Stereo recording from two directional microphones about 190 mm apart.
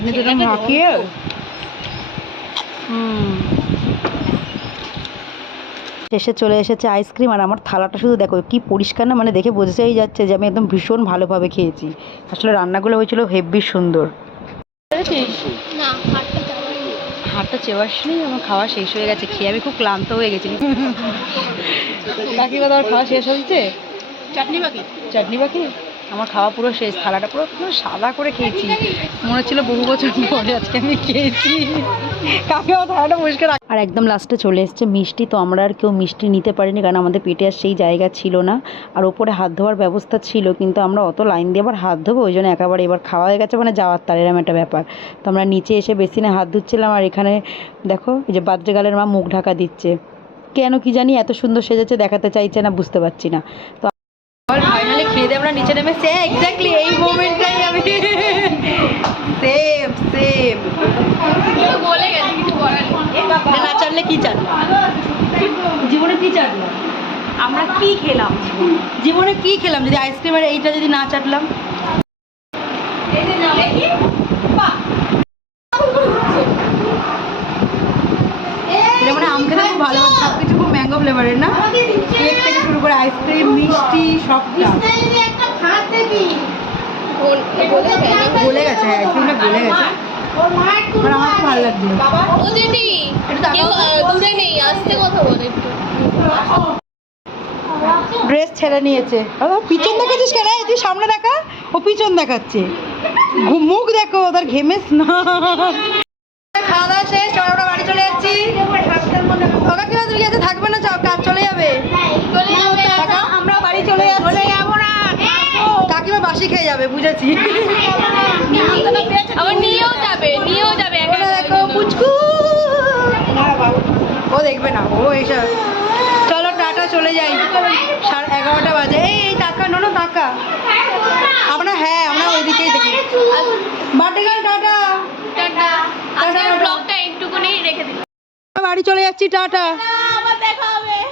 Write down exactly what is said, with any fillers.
ভিতরে মাখিয়ে হুম শেষে চলে এসেছে আইসক্রিম। আর আমার থালাটা শুধু দেখো কি পরিষ্কার না, মানে দেখে বোঝাই যাচ্ছে যে আমি একদম ভীষণ ভালোভাবে খেয়েছি। আসলে রান্নাগুলো হয়েছিল হেভি সুন্দর। হাতটা চেয়ে আসলেই আমার খাওয়া শেষ হয়ে গেছে, খেয়ে আমি খুব ক্লান্ত হয়ে গেছি। কাকিমা তোমার খাওয়া শেষ হয়েছে? চাটনি বাকি চাটনি বাকি আমার খাওয়া পুরো শেষ। থালাটা পুরো পুরো সাদা করে খেয়েছি, মনে হচ্ছিল বহু বছর পরে আজকে আমি খেয়েছি। কাকিমা থালাটা পরিষ্কার। আর একদম লাস্টে চলে এসছে মিষ্টি। তো আমরা আর কেউ মিষ্টি নিতে পারিনি, কারণ আমাদের পেটে আর সেই জায়গা ছিল না। আর ওপরে হাত ধোয়ার ব্যবস্থা ছিল, কিন্তু আমরা অত লাইন দিয়ে আবার হাত ধোবো, ওই জন্য একেবারে এবার খাওয়া হয়ে গেছে মানে যাওয়ার তার এরকম একটা ব্যাপার। তো আমরা নিচে এসে বেসিনে হাত ধুচ্ছিলাম। আর এখানে দেখো এই যে বাচ্চা গালের মা মুখ ঢাকা দিচ্ছে, কেন কি জানি এত সুন্দর সেজেছে, দেখাতে চাইছে না, বুঝতে পারছি না। তো ফাইনালি খেয়ে দিয়ে আমরা নিচে নেমেছি। এক্স্যাক্টলি এই মোমেন্টটাই আমি সেম সেম বলে গেছি, কিছু বলার নেই। না চাটলে কি চাটলো জীবনে, কি চাটলো আমরা, কি খেলাম জীবনে, কি খেলাম যদি আইসক্রিমের এইটা যদি না চাটলাম। এটা মানে আম খেতে খুব ভালো, সব কিছু খুব ম্যাঙ্গো ফ্লেভারের না, কেক থেকে শুরু করে আইসক্রিম মিষ্টি সবটা গলে গেছে। হ্যাঁ আইসক্রিমটা গলে গেছে, আর আমার খুব ভালো লাগছে। ড্রেস ছেড়ে নিয়েছে, পিছন দেখাচ্ছিস কেন? তুই সামনে দেখা, ও পিছন দেখাচ্ছে, মুখ দেখো ওদের ঘেমে স্নান। খাওয়া দাওয়া শেষ, আমরা বাড়ি চলে যাচ্ছি। ওকা কি তুমি কাছে থাকবে না, চাও কাজ চলে যাবে? আমরা বাড়ি চলে চলে যাবো না, কাকিমা বাসি খেয়ে যাবে, বুঝেছি। আবার নিয়েও যাবে, নিয়েও যাবে। দেখো পুচকু, ও দেখবে না, ও এইসব। চলো টাটা, চলে যাই, সাড়ে এগারোটা বাজে। এই টাকা নো না টাকা আমরা, হ্যাঁ আমরা ওইদিকেই দেখি। Birthday girl tata tata. আজকের ব্লগটা একটুকুনি রেখে দিলাম, বাড়ি চলে যাচ্ছি, টাটা।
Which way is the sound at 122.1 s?
20° right (ahead or behind).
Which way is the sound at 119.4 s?
Centre (ahead or behind).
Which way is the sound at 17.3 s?
10° left (ahead or behind).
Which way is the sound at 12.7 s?
15° left (ahead or behind).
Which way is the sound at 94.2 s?
45° right (ahead or behind).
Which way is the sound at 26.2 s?
10° left (ahead or behind).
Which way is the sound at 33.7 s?
50° left (ahead or behind).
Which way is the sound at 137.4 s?
5° right (ahead or behind).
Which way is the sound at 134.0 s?
25° left (ahead or behind).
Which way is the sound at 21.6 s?
10° left (ahead or behind).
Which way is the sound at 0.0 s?
25° left (ahead or behind).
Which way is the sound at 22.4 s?
30° left (ahead or behind).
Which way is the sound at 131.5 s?
Centre (ahead or behind).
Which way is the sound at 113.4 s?
30° left (ahead or behind).